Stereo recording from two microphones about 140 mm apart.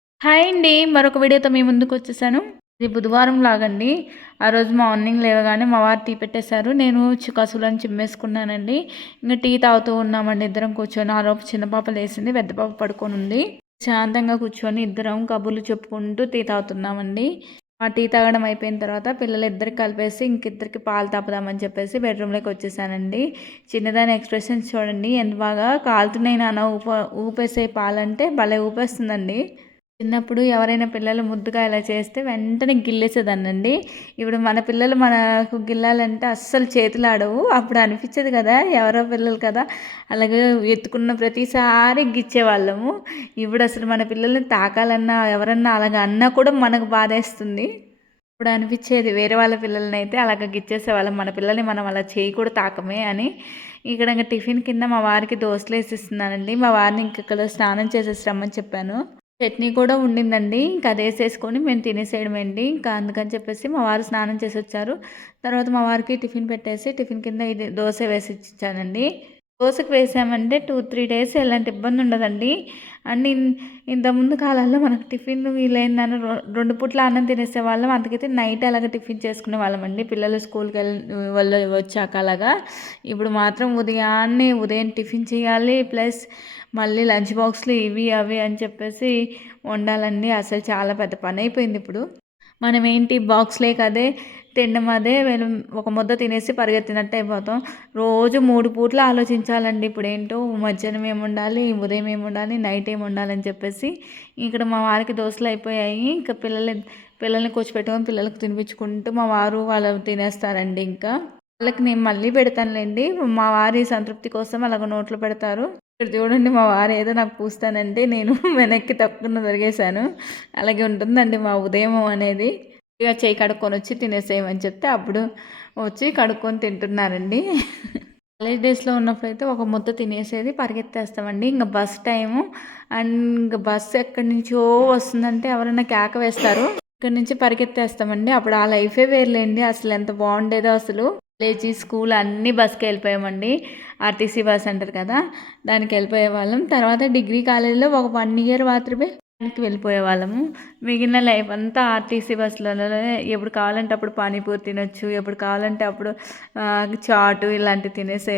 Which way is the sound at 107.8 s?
25° left (ahead or behind).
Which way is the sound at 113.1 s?
15° left (ahead or behind).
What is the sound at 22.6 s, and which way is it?
A woman's voice, 20° left (ahead or behind).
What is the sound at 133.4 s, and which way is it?
A woman's voice, 20° left (ahead or behind).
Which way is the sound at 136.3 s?
30° left (ahead or behind).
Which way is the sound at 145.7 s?
35° left (ahead or behind).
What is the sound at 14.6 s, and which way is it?
A woman's voice, 10° left (ahead or behind).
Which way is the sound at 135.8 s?
20° left (ahead or behind).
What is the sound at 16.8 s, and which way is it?
A woman's voice, 30° left (ahead or behind).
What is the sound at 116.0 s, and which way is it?
A woman's voice, 30° left (ahead or behind).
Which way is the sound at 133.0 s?
5° left (ahead or behind).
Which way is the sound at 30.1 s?
35° left (ahead or behind).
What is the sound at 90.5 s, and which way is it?
A woman's voice, 20° left (ahead or behind).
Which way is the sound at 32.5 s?
35° left (ahead or behind).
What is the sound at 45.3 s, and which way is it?
A woman's voice, 20° left (ahead or behind).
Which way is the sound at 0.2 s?
30° left (ahead or behind).